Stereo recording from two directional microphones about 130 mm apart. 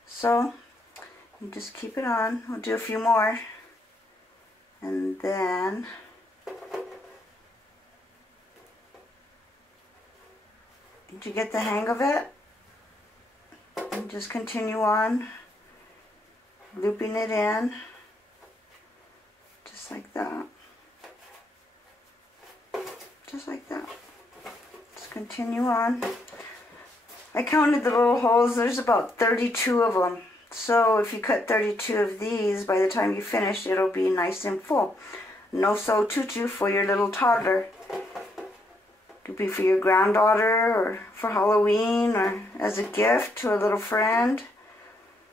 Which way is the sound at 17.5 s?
Centre (ahead or behind).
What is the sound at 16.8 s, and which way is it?
Speech, 20° left (ahead or behind).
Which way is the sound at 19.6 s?
20° left (ahead or behind).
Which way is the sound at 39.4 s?
15° left (ahead or behind).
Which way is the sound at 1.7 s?
20° left (ahead or behind).